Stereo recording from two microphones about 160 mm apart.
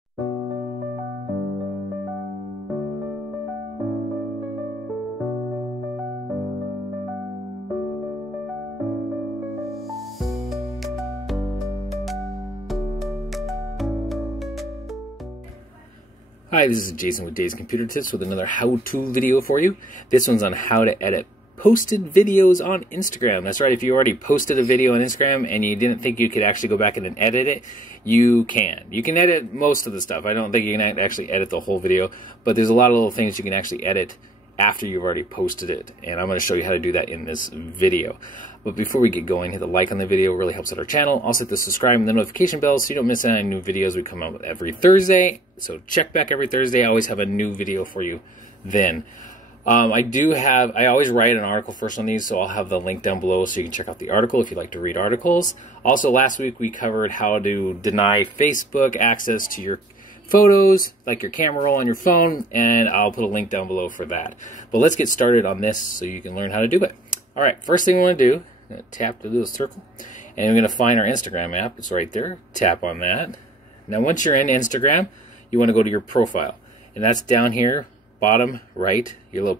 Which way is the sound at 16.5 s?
55° left (ahead or behind).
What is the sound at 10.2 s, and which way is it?
Music, centre (ahead or behind).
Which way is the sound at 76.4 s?
50° left (ahead or behind).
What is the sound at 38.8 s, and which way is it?
Speech, 55° left (ahead or behind).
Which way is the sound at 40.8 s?
60° left (ahead or behind).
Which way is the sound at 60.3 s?
60° left (ahead or behind).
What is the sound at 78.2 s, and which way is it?
Speech, 55° left (ahead or behind).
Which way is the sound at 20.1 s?
55° left (ahead or behind).